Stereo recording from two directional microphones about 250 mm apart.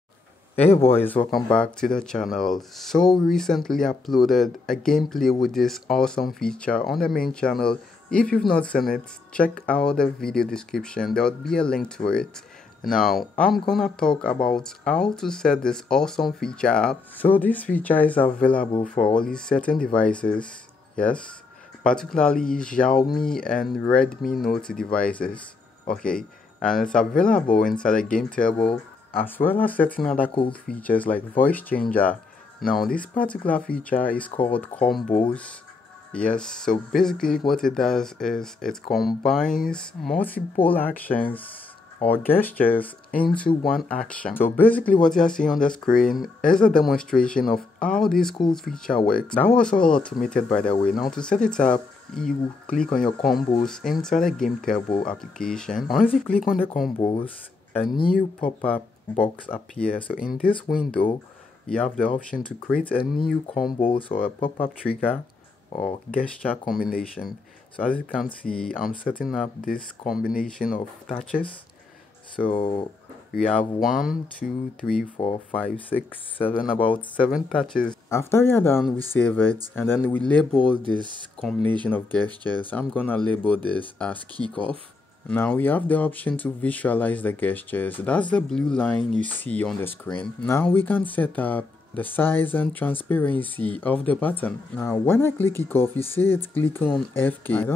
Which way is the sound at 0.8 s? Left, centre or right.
Centre.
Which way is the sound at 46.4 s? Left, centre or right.
Centre.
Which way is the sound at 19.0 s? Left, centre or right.
Left.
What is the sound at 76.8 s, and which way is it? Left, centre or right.
Speech, centre.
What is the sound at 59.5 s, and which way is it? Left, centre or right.
Speech, centre.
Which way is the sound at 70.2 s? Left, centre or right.
Left.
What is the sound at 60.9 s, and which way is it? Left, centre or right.
Speech, centre.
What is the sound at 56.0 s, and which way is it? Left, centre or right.
Speech, left.